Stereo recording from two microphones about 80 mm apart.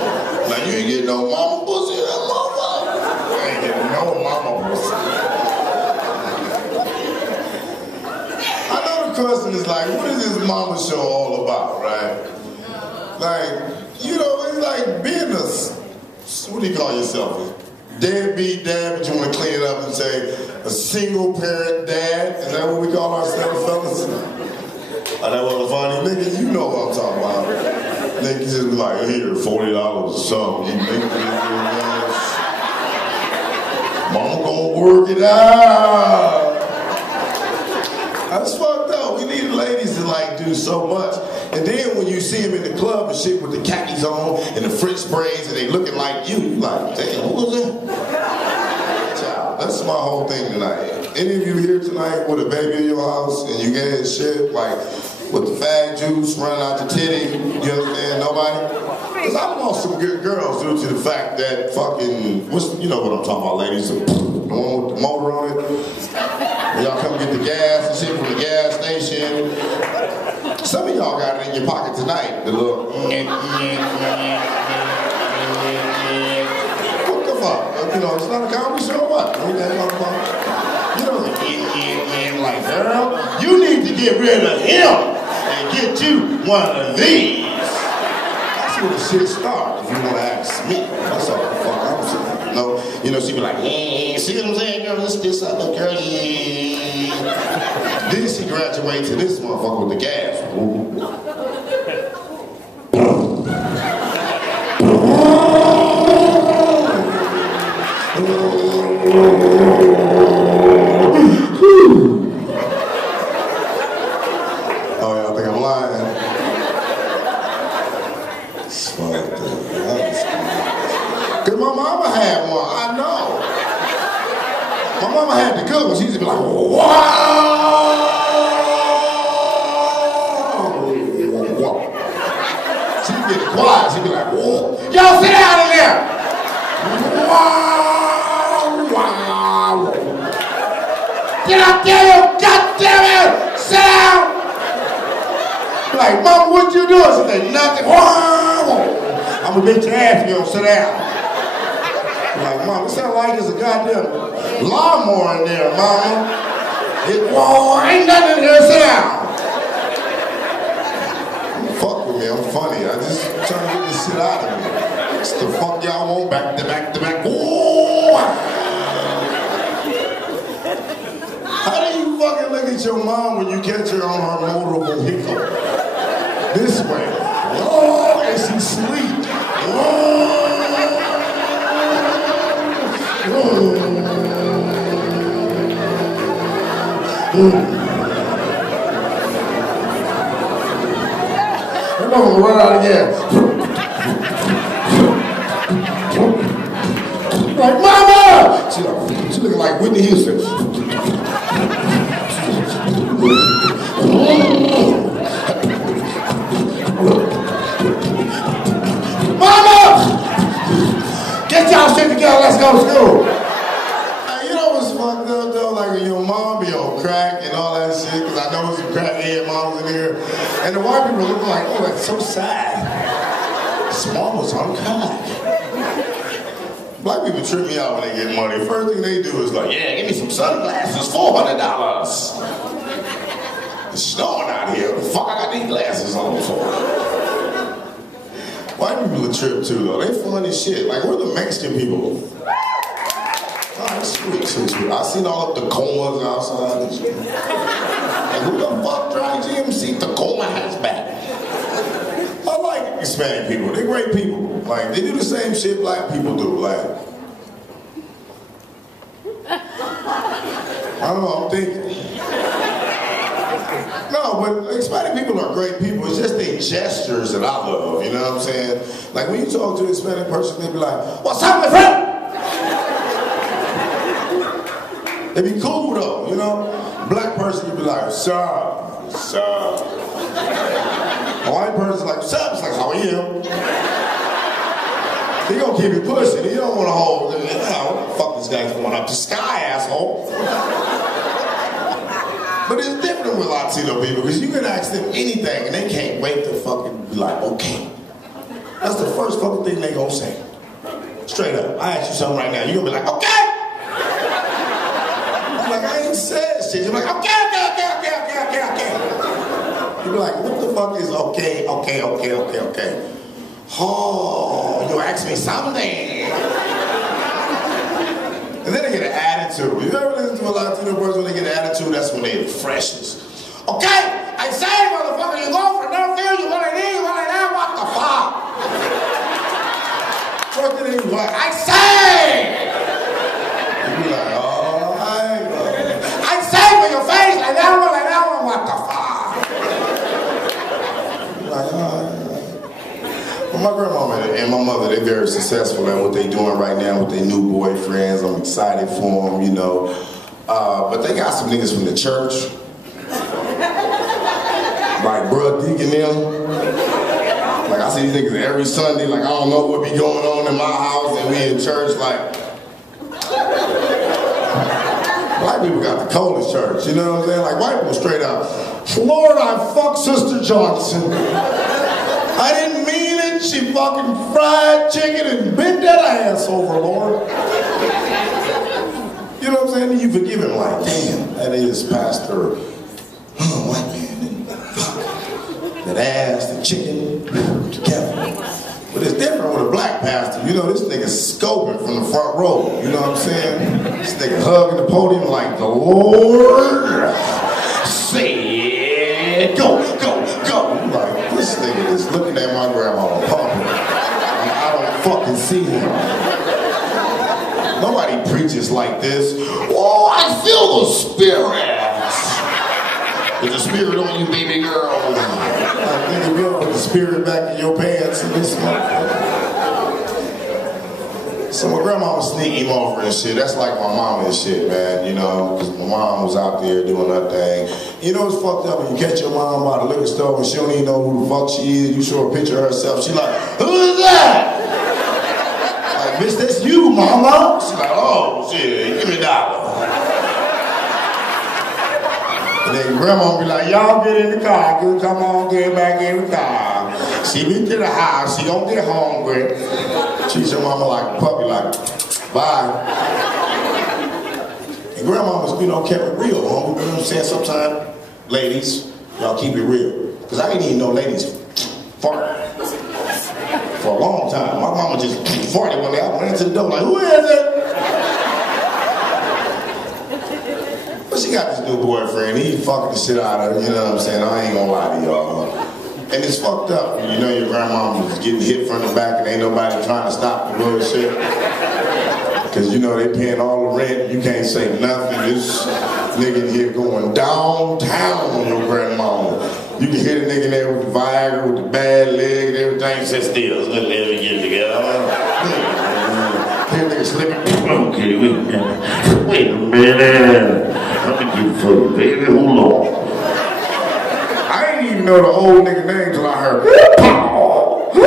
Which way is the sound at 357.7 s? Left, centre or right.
Centre.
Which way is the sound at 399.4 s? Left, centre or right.
Centre.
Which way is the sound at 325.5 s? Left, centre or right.
Centre.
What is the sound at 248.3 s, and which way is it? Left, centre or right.
Speech, centre.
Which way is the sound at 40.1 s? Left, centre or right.
Centre.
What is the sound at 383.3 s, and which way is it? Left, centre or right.
A man's voice, centre.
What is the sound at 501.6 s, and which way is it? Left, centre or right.
A man's voice, centre.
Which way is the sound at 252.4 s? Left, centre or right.
Centre.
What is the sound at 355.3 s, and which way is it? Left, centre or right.
A man's voice, centre.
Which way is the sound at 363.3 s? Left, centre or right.
Centre.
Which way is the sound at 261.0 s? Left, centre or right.
Centre.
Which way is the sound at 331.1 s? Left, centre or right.
Centre.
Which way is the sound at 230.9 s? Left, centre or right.
Centre.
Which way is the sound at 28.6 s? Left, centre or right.
Centre.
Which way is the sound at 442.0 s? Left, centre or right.
Left.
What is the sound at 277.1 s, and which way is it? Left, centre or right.
A man's voice, centre.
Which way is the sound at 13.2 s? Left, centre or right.
Centre.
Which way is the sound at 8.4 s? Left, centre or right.
Centre.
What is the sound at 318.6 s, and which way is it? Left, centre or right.
A man's voice, centre.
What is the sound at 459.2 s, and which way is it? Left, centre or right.
A man's voice, centre.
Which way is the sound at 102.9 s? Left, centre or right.
Centre.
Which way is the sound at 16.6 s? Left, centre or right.
Centre.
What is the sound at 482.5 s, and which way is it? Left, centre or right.
A man's voice, centre.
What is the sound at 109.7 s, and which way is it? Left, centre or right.
Music, centre.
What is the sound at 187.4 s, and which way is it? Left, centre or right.
A man's voice, centre.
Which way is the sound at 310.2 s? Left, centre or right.
Centre.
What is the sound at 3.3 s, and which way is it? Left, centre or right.
Chatter, centre.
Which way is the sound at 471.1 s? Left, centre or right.
Centre.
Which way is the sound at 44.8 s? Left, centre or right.
Centre.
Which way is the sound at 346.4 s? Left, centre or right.
Centre.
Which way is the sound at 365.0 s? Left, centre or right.
Centre.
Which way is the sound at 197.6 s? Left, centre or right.
Centre.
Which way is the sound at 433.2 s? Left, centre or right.
Centre.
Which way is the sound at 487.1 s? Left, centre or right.
Centre.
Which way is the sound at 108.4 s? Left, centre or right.
Centre.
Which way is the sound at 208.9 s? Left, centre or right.
Centre.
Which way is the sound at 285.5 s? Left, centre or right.
Centre.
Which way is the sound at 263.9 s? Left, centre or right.
Centre.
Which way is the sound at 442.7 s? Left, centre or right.
Centre.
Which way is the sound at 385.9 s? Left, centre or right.
Centre.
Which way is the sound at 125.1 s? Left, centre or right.
Centre.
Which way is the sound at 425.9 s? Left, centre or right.
Centre.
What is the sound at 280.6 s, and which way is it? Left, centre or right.
Speech, centre.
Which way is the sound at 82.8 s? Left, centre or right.
Centre.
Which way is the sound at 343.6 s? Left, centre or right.
Centre.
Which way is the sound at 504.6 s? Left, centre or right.
Centre.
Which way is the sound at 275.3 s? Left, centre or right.
Centre.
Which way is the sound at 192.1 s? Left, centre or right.
Centre.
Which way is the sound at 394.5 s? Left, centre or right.
Centre.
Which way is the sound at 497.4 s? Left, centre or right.
Centre.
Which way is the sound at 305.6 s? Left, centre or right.
Centre.